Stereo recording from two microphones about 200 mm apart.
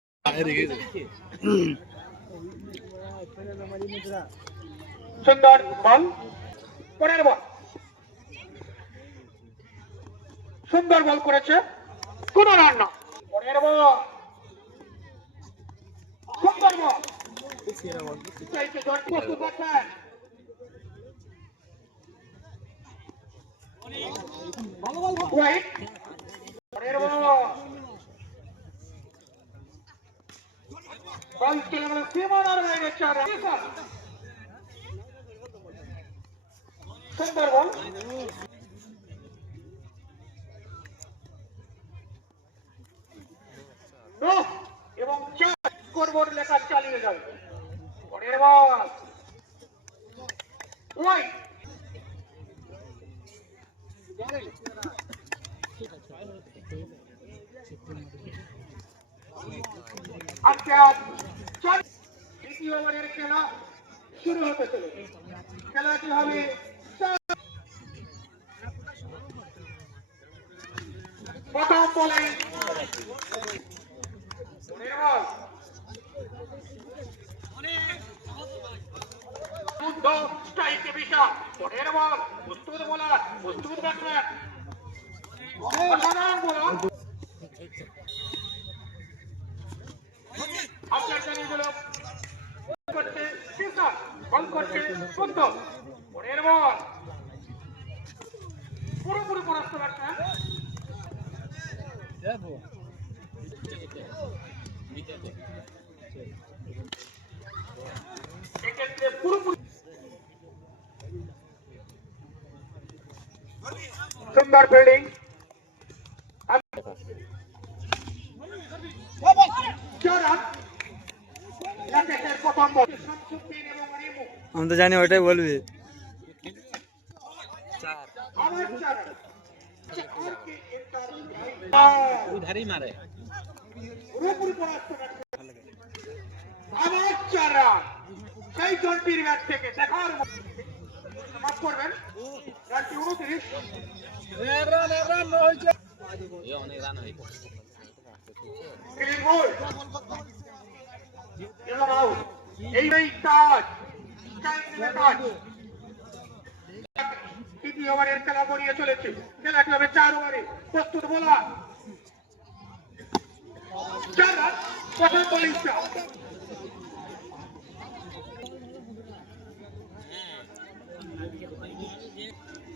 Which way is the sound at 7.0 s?
65° left (ahead or behind).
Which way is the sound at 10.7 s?
65° left (ahead or behind).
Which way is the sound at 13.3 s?
65° left (ahead or behind).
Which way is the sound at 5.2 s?
65° left (ahead or behind).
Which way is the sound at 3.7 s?
55° left (ahead or behind).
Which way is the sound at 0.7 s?
45° right (ahead or behind).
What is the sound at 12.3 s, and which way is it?
Speech, 50° left (ahead or behind).